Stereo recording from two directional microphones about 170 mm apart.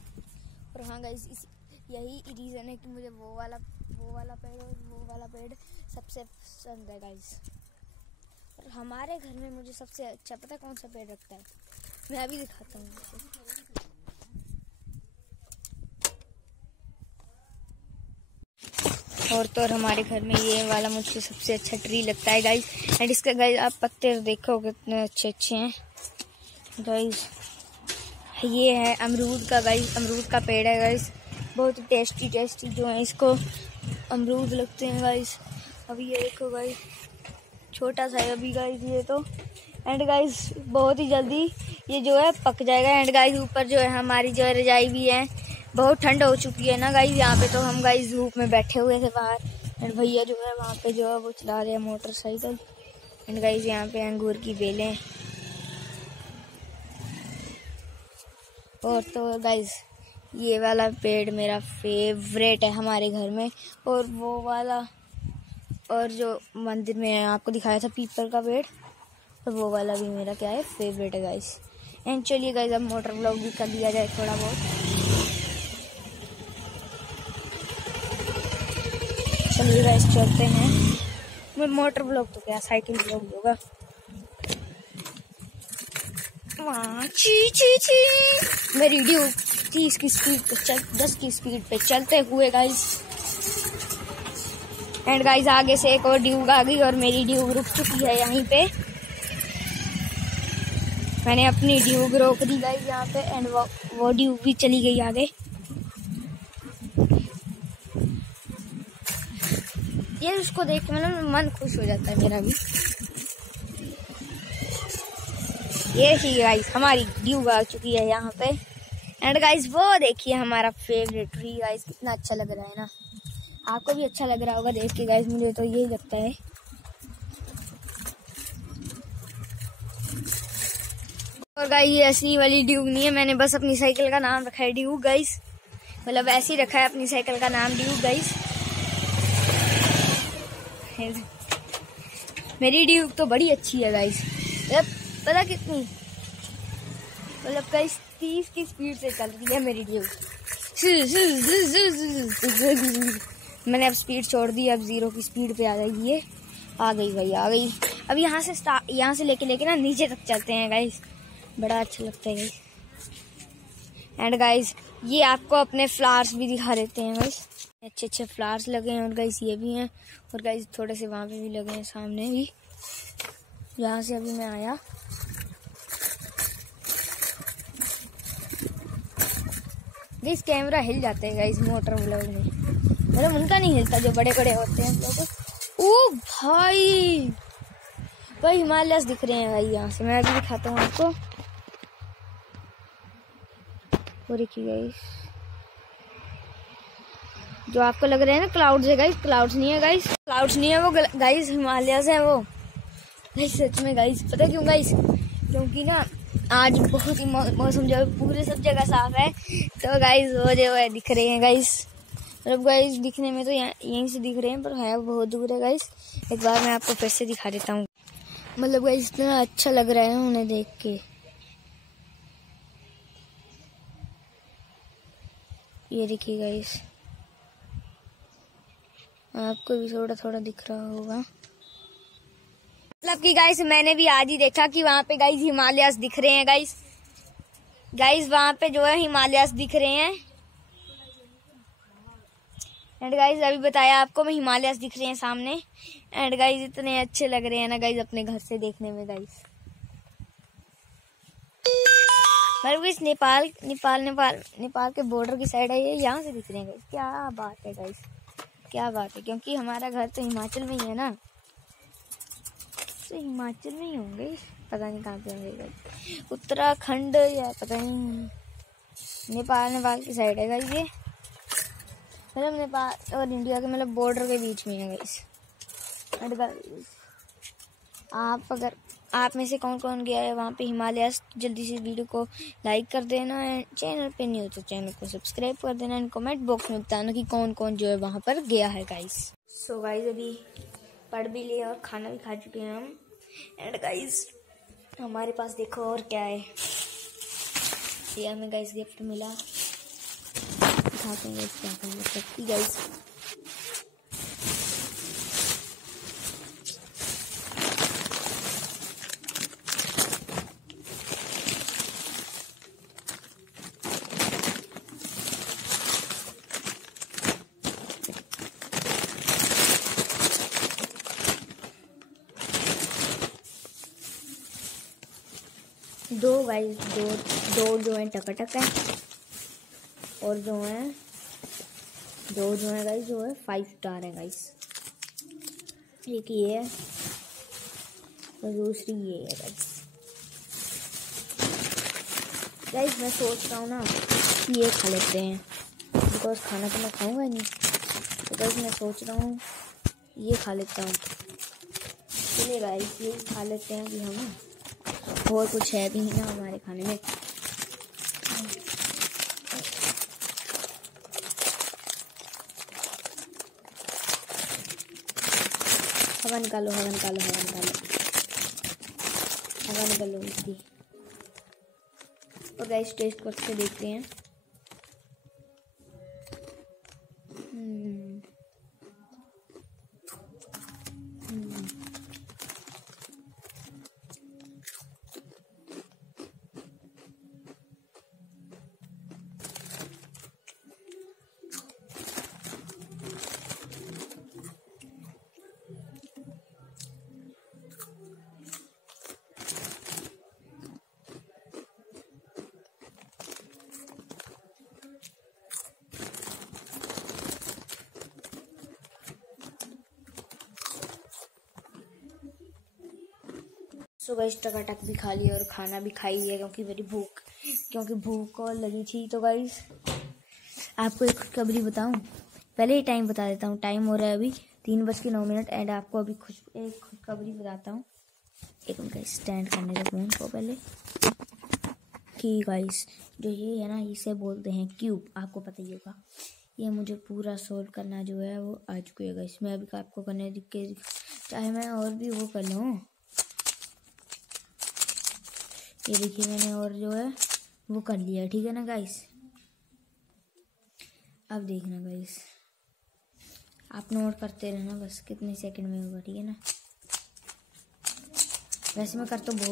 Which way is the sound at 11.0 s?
20° left (ahead or behind).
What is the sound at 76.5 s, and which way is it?
Vehicle, 35° left (ahead or behind).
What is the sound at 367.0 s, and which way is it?
Speech, 15° right (ahead or behind).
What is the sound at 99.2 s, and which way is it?
Motorcycle, 65° right (ahead or behind).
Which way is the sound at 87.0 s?
15° left (ahead or behind).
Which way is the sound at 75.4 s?
40° left (ahead or behind).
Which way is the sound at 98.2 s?
15° left (ahead or behind).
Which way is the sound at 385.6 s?
5° right (ahead or behind).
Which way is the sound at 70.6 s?
Centre (ahead or behind).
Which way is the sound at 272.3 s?
25° left (ahead or behind).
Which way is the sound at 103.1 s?
20° right (ahead or behind).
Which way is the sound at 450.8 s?
Centre (ahead or behind).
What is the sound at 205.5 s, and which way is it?
Speech, 20° right (ahead or behind).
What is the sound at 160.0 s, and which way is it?
Speech, centre (ahead or behind).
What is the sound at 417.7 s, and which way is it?
A woman's voice, 5° left (ahead or behind).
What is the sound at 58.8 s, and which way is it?
Speech, 35° left (ahead or behind).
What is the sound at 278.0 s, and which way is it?
A woman's voice, 20° left (ahead or behind).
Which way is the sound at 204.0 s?
35° left (ahead or behind).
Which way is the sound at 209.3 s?
15° left (ahead or behind).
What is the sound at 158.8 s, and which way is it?
A woman's voice, 20° left (ahead or behind).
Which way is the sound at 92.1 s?
15° left (ahead or behind).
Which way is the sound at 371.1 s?
20° left (ahead or behind).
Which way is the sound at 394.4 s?
15° right (ahead or behind).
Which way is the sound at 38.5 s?
20° right (ahead or behind).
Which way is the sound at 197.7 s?
20° right (ahead or behind).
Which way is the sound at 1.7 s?
20° left (ahead or behind).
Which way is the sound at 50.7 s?
35° left (ahead or behind).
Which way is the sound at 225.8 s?
15° left (ahead or behind).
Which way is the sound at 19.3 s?
Centre (ahead or behind).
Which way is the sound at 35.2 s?
Centre (ahead or behind).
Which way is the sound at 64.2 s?
Centre (ahead or behind).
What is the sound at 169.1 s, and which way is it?
Speech, 15° left (ahead or behind).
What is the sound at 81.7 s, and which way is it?
Speech, 15° left (ahead or behind).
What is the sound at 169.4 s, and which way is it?
A woman's voice, 5° left (ahead or behind).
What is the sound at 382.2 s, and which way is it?
Music, 20° right (ahead or behind).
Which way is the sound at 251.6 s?
60° right (ahead or behind).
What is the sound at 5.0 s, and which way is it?
Speech, 20° left (ahead or behind).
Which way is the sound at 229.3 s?
20° left (ahead or behind).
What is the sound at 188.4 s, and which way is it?
A woman's voice, 30° left (ahead or behind).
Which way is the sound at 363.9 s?
Centre (ahead or behind).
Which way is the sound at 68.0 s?
15° left (ahead or behind).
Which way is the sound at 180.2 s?
10° left (ahead or behind).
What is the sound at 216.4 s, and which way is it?
A woman's voice, 5° left (ahead or behind).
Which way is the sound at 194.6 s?
35° right (ahead or behind).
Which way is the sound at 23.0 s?
10° left (ahead or behind).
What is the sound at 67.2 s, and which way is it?
Speech, 40° left (ahead or behind).